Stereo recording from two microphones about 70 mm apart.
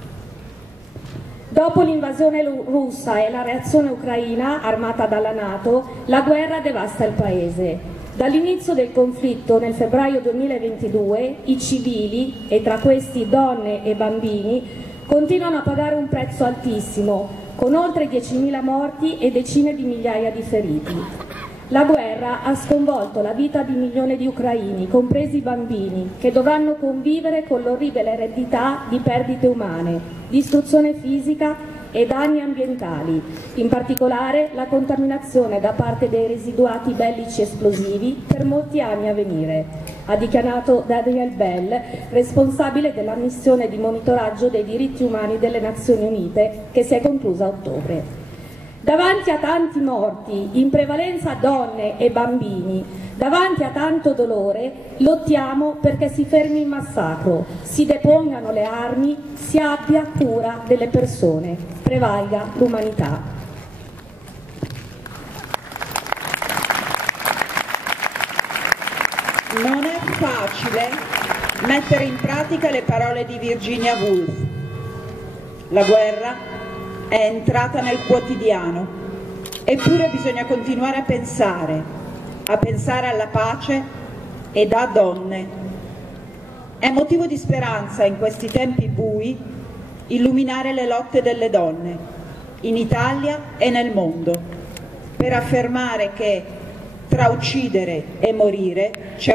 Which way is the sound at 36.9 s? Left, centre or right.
Left.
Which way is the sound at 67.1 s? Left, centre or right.
Left.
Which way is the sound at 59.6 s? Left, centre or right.
Centre.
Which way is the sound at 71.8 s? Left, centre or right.
Centre.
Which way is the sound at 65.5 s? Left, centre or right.
Right.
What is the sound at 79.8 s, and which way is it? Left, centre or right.
A woman's voice, centre.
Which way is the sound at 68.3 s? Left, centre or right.
Left.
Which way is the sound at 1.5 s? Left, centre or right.
Centre.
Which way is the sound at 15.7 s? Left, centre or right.
Centre.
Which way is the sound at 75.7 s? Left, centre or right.
Centre.